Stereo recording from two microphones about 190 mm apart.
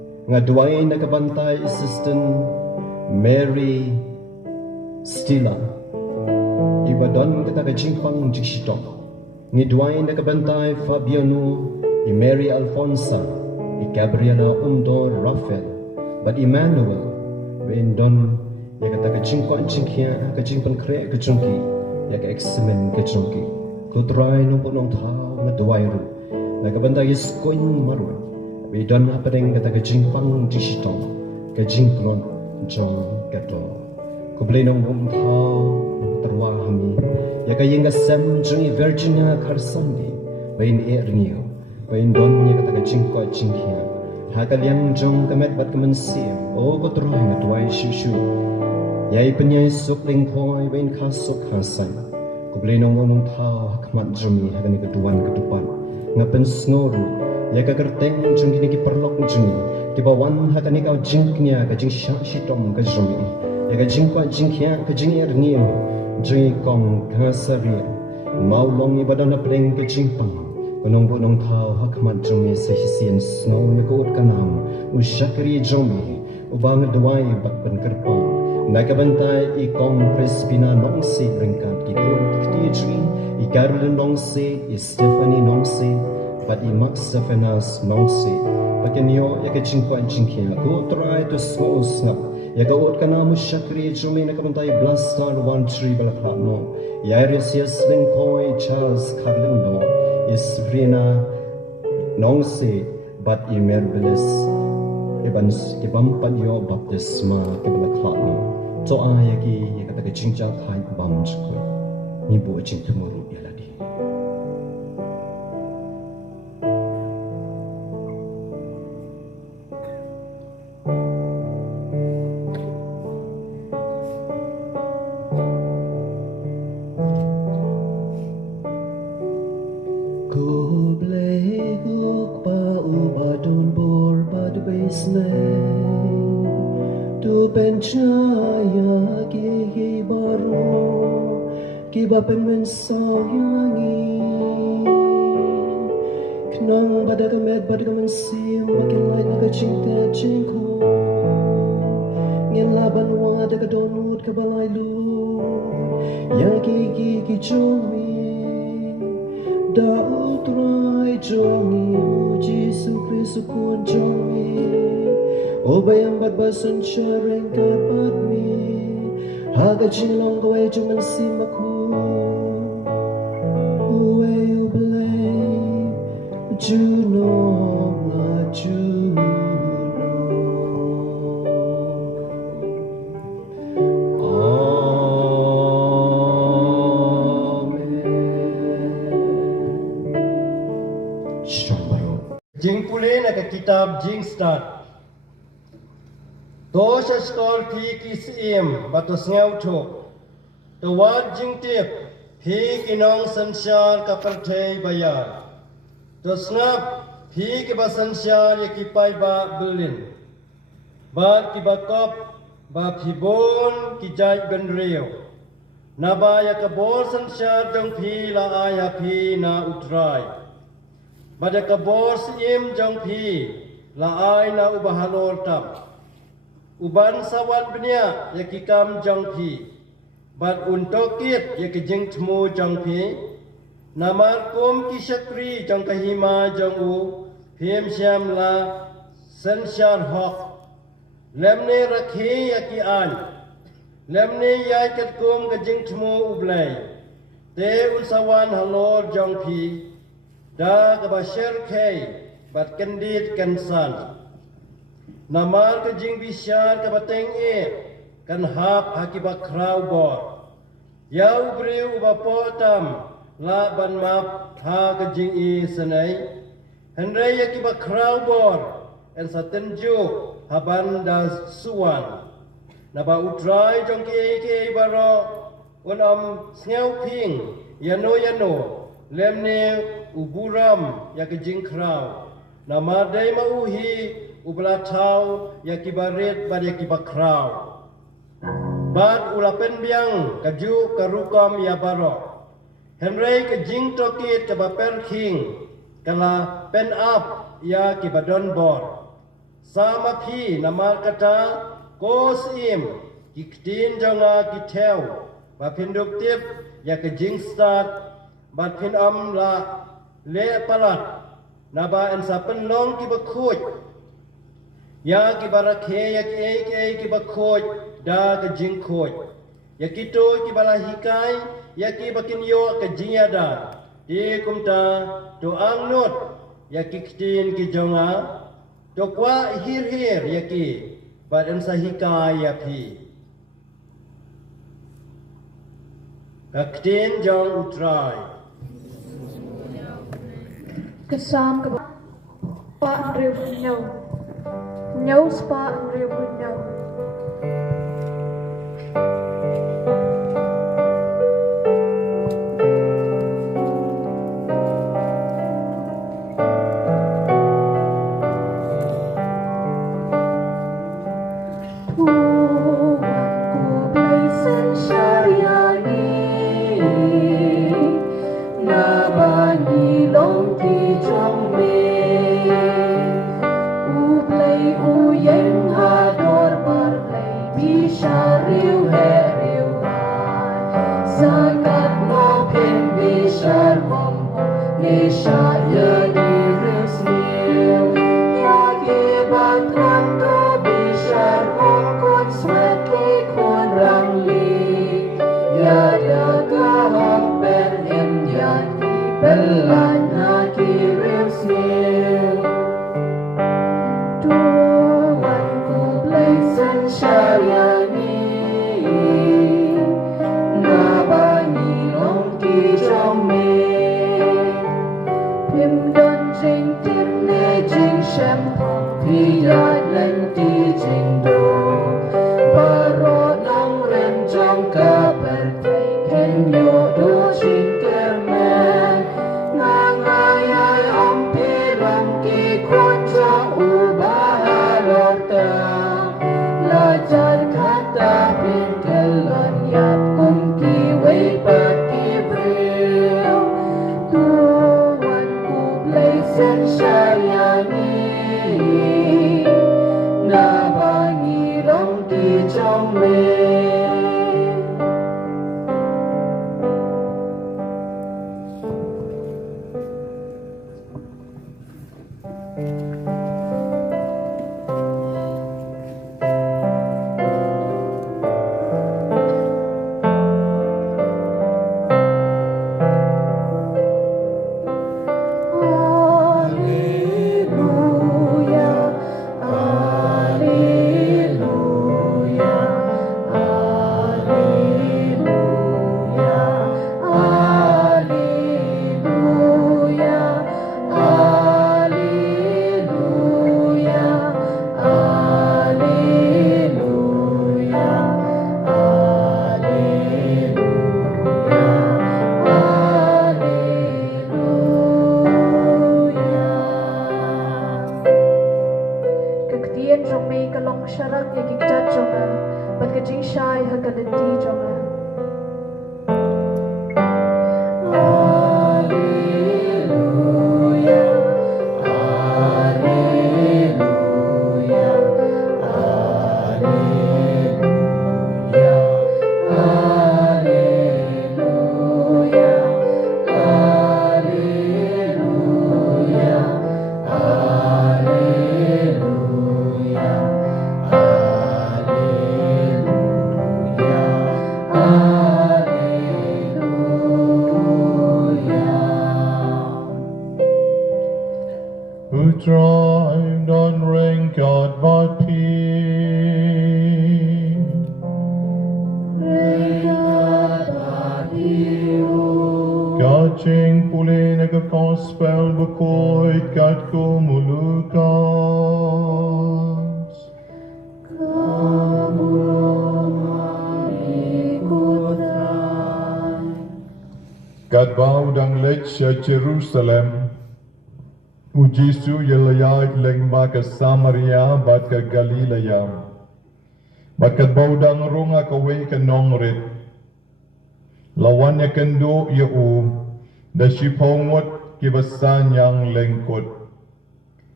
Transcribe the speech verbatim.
nga duay nakabantay Sister Mary Stila ibadon kita kajimpang jiksito ngi duay nakabantay Fabiano i Mary Alfonsa i Gabriela Undo Rafael but Emmanuel when don ya kata kajimpang jingkia kajimpang kre kajungki ya ka examen kajungki kutray no punong tao nga duay ru nakabantay is koin maru we don happening kata kajimpang jiksito kajingklon John Gato kublay nung bumthaw terwa hami ya kayeng asam jungi Virginia Karsandi bain ernio bain don ya kata kajingko jingkia hakaliang jong kamet bat kemensim o betroy ngatwai shushu yai penyai sukling khoi bain khasuk hasan kublay nung bumthaw hakmat jumi hakani keduan kedepan ngapen snoru ya kagerteng jungi niki perlok jungi kibawan hakani kau jingknya ka jing syak shitom ka jumi ya ka jingkwa jingkya ka jing erniu jui kong kasari maulong ibadan apreng ka jingpang kunong bunong thau hakmat jumi sa hisien snow ya ko utkanam usyakri jumi ubang duai bakpan kerpang nakabantai i kong Crispina nongsi ringkat ki kun kiti jui i Carolyn nongsi i Stephanie nongsi but i Max Stefanas nongsi pakenyo ya ka jingkwa jingkya ko try to slow snap ya ka ut kana mu shakri jumi na kabantai blast star one three balaklat no ya resias ling koi Charles Carlin no is Rina nongsi but i merbelis ibans ibampan yo baptisma ke balaklat no to aya ki ya ka jingja khai bam chko ni bo jing tumuru ya ladi Bapen mensau yangi Knang badaga med badaga mensim makin lain naga cinta cingku Ngin laban wadaga donut kabalai lu Yagi gigi jumi đạo trai cho yêu Giêsu Christ cuốn trong mi o bayang bat basun sharing kat bat mi haga chilong gawe juman simaku uwe ublay juno la juno Jing pulih nak kitab Jing start. Dosa stol pi kisim batus ngau thok. Tawat jing tip pi kinong sansyar kapal thei bayar. Dosngap pi kiba sansyar yakipai ba Berlin. Ba kiba kop ba pibon kijai benrio. Naba yakabol sansyar jong pi la aya pi na utrai. Pada kabor sim jong pi laai na ubahalol tam uban sawat benia yakikam jong pi bat untokit yakijing temu jong pi namar kom kisakri jong kahima jong u phem syam la sanshar hok lemne rakhi yaki an lemne yai kat kom kajing temu ublai te unsawan halol jong pi da kabasher kay bat kandit kansan namar ka jing bisyar ka bateng e kan hap hakiba kraw bor yaw briu ubapotam la ban map ha ka jing e sanay henray yakiba kraw bor en sa tenju haban da suwan naba utray jong ki ke baro unam sngew ping yano yano lemne uburam yakijing kraw namadai mauhi ublatau yakibaret bad yakibakraw bad ulapen biang kaju karukam yabaro henry kajing tokit kabaper king kala pen up yakibadon bor sama pi namal kata kosim kiktin jonga kitew bapinduk tip yakijing start bat pin am la le palat naba en sapen long ki bakut Ya ki barakhe ya ki ei ki ei ki bakhoj da ka jing khoj. Ya ki to ki balahikai ya ki bakin yo ka jiada. Di kumta to amnot ya ki ktin ki jonga. To kwa hir hir ya ki badan sahikai ya pi. Kaktin jong utrai. Kesam ke Pak Andrew Nyau. Nyau Pak Andrew Nyau. Gadbau dang lech Jerusalem, Ujisu yelayat leng baka Samaria bat ka Galilea, bat gadbau dang runga kawe ka nongrit, lawan ya kendo ya u, da shipongwat kibasan yang lengkot.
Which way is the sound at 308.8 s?
45° right (ahead or behind).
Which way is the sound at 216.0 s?
45° right (ahead or behind).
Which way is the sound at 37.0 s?
40° right (ahead or behind).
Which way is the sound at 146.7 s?
55° right (ahead or behind).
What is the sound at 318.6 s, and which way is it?
A man's voice, 45° right (ahead or behind).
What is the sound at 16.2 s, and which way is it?
A man's voice, 55° right (ahead or behind).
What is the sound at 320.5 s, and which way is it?
A man's voice, 45° right (ahead or behind).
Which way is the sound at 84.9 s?
40° right (ahead or behind).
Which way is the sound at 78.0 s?
40° right (ahead or behind).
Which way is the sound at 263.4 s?
45° right (ahead or behind).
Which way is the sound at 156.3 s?
50° right (ahead or behind).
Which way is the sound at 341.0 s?
35° right (ahead or behind).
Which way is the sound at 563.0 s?
45° right (ahead or behind).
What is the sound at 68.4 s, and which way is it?
A man's voice, 50° right (ahead or behind).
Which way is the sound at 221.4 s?
45° right (ahead or behind).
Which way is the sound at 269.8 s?
45° right (ahead or behind).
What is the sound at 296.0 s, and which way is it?
A man's voice, 45° right (ahead or behind).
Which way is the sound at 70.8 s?
50° right (ahead or behind).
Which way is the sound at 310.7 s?
45° right (ahead or behind).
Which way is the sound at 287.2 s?
45° right (ahead or behind).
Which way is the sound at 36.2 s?
50° right (ahead or behind).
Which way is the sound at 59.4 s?
35° right (ahead or behind).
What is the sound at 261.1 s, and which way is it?
A man's voice, 45° right (ahead or behind).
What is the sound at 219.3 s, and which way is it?
A man's voice, 45° right (ahead or behind).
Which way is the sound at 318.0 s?
45° right (ahead or behind).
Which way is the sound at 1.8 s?
50° right (ahead or behind).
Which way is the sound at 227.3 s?
45° right (ahead or behind).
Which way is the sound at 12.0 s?
55° right (ahead or behind).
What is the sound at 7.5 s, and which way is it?
A man's voice, 50° right (ahead or behind).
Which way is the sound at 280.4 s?
45° right (ahead or behind).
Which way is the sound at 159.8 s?
45° right (ahead or behind).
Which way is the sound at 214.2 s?
45° right (ahead or behind).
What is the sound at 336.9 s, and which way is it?
Speech, 45° right (ahead or behind).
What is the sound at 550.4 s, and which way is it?
Music, 35° right (ahead or behind).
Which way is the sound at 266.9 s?
45° right (ahead or behind).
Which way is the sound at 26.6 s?
50° right (ahead or behind).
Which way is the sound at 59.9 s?
50° right (ahead or behind).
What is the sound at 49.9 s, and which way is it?
Music, 55° right (ahead or behind).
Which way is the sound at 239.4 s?
40° right (ahead or behind).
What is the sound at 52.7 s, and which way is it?
Music, 55° right (ahead or behind).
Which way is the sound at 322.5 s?
45° right (ahead or behind).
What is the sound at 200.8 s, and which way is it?
Speech, 45° right (ahead or behind).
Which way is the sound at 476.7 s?
35° right (ahead or behind).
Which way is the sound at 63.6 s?
50° right (ahead or behind).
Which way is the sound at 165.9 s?
50° right (ahead or behind).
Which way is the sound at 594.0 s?
45° right (ahead or behind).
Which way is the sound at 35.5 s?
35° right (ahead or behind).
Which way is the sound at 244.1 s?
45° right (ahead or behind).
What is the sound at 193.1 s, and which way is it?
A man's voice, 20° left (ahead or behind).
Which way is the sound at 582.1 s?
45° right (ahead or behind).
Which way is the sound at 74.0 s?
45° right (ahead or behind).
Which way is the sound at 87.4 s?
55° right (ahead or behind).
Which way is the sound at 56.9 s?
40° right (ahead or behind).